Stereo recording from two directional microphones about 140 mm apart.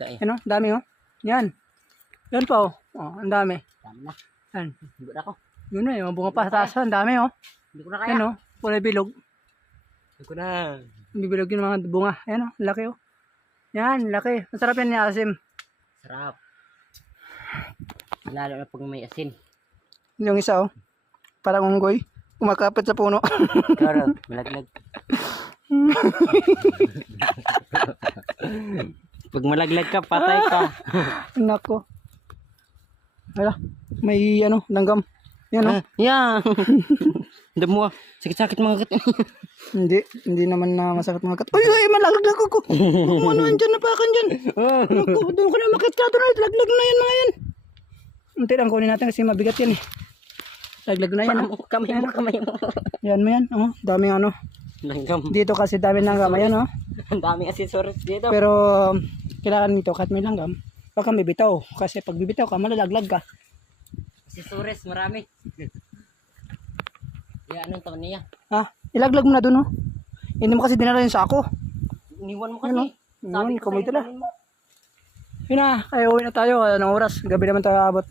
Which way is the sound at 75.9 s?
20° left (ahead or behind).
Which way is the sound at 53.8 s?
25° left (ahead or behind).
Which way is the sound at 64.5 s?
90° left.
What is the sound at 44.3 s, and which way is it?
Speech, 90° left.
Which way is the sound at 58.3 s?
25° left (ahead or behind).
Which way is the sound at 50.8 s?
30° left (ahead or behind).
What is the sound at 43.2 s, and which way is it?
Speech, 35° left (ahead or behind).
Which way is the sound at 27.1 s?
35° left (ahead or behind).